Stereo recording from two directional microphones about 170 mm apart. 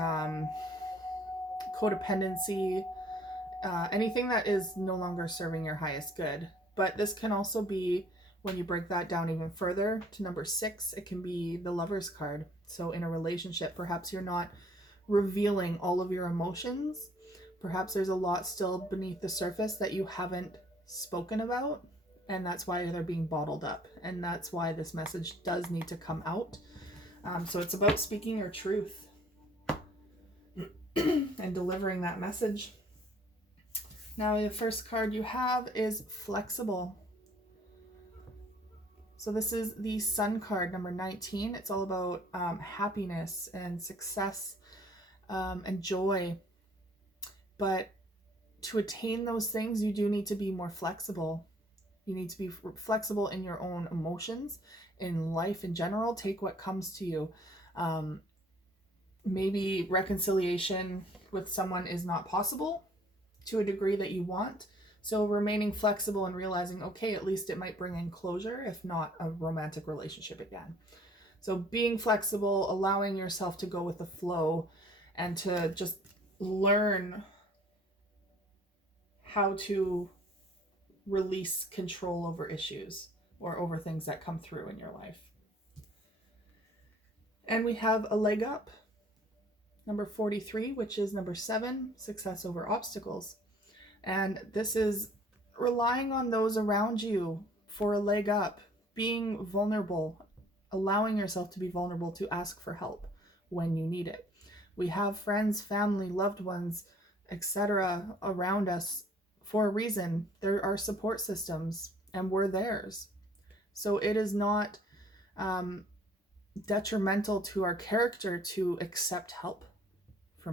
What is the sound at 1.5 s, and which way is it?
Speech, 25° left (ahead or behind).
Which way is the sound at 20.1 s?
25° left (ahead or behind).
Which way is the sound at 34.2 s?
35° left (ahead or behind).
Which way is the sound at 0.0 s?
25° left (ahead or behind).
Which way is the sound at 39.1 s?
20° left (ahead or behind).